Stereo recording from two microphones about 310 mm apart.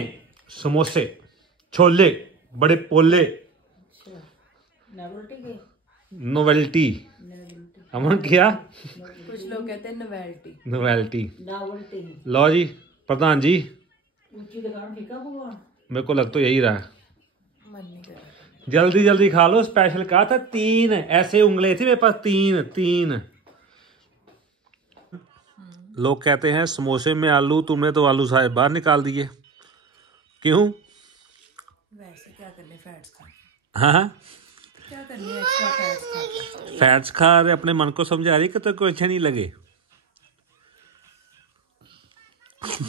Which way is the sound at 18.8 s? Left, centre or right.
Centre.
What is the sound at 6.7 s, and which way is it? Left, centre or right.
Speech, centre.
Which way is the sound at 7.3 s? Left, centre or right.
Centre.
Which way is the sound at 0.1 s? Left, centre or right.
Centre.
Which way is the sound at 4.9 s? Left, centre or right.
Centre.